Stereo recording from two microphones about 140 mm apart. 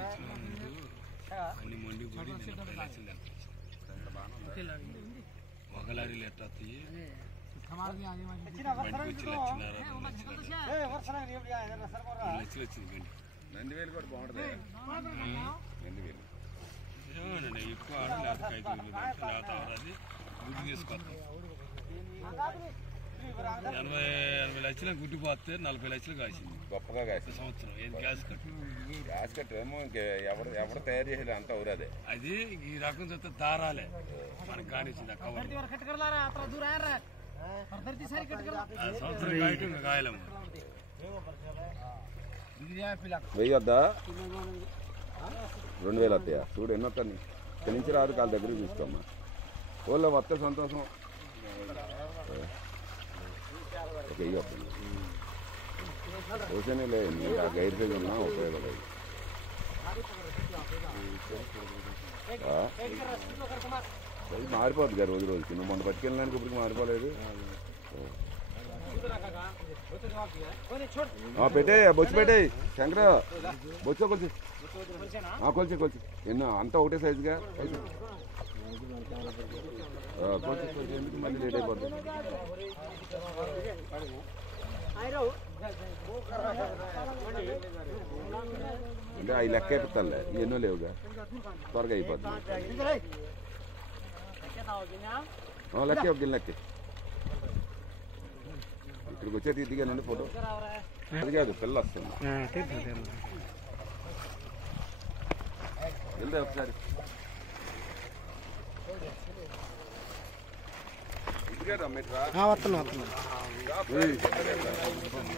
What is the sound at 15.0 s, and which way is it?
Speech, 85° left.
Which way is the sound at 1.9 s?
45° left (ahead or behind).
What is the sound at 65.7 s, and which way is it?
Speech, 70° right (ahead or behind).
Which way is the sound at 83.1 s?
20° left (ahead or behind).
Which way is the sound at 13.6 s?
60° left (ahead or behind).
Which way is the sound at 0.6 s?
45° left (ahead or behind).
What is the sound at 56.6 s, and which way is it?
Speech, 75° right (ahead or behind).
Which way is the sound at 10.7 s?
55° right (ahead or behind).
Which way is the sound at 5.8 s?
90° left.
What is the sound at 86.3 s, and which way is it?
Speech, 15° left (ahead or behind).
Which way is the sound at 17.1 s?
90° left.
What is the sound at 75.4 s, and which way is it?
Speech, 90° right.